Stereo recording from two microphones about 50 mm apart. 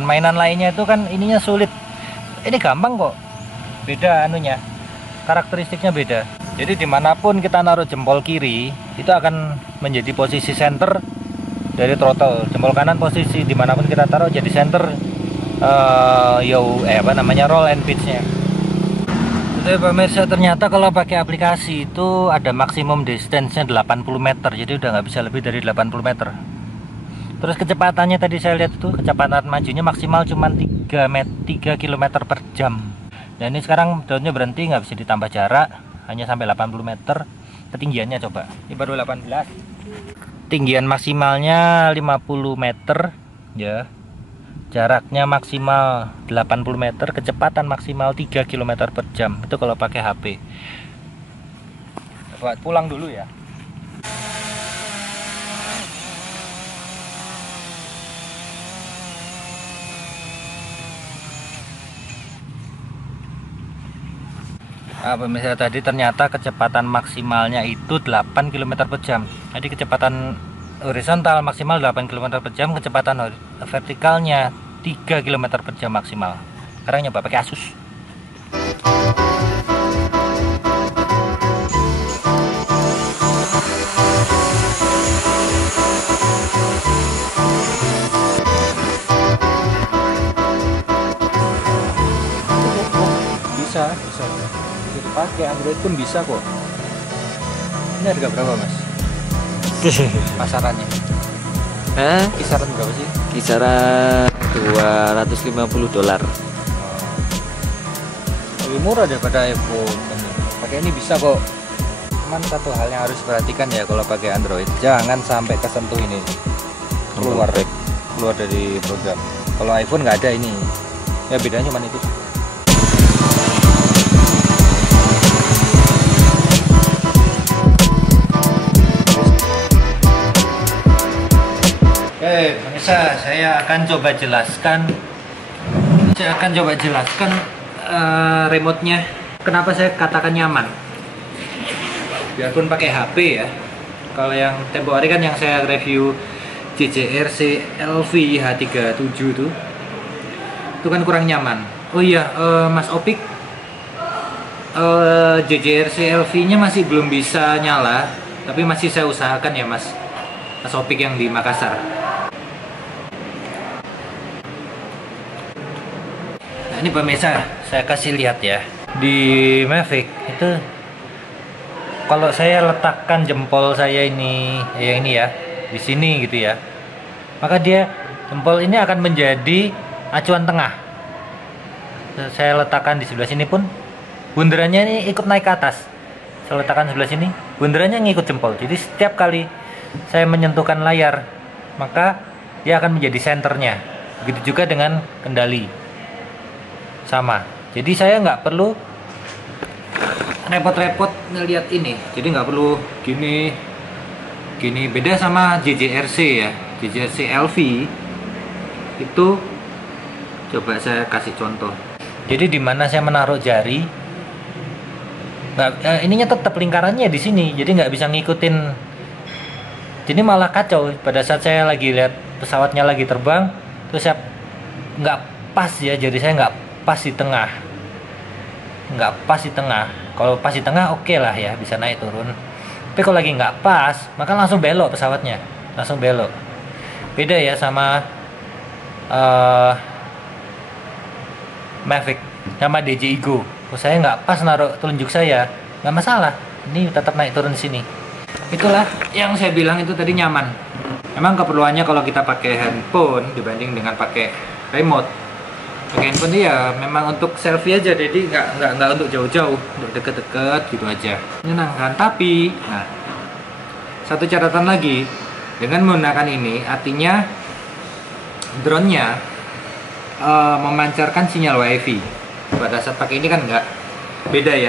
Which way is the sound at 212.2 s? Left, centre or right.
Centre.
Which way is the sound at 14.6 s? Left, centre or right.
Centre.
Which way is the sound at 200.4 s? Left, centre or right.
Centre.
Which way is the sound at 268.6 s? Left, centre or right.
Centre.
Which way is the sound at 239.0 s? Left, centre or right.
Centre.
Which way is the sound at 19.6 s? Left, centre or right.
Centre.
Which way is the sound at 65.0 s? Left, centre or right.
Centre.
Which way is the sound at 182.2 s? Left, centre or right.
Left.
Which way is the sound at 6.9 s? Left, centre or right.
Centre.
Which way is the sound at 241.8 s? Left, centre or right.
Centre.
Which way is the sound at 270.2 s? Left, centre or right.
Centre.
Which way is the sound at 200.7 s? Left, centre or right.
Centre.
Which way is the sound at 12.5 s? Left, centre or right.
Centre.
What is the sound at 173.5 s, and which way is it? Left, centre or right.
A man's voice, left.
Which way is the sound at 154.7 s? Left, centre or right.
Centre.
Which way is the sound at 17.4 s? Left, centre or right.
Centre.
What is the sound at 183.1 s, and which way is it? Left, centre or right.
Speech, left.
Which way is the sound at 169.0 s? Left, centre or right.
Left.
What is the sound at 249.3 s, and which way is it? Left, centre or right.
Speech, centre.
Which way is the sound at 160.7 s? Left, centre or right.
Centre.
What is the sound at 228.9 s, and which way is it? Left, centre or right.
A man's voice, centre.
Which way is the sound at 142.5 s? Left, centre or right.
Centre.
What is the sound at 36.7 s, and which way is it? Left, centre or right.
A man's voice, centre.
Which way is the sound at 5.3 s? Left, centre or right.
Centre.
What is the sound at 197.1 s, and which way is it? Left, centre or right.
Speech, centre.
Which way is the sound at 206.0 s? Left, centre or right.
Centre.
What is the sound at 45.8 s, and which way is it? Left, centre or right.
Speech, centre.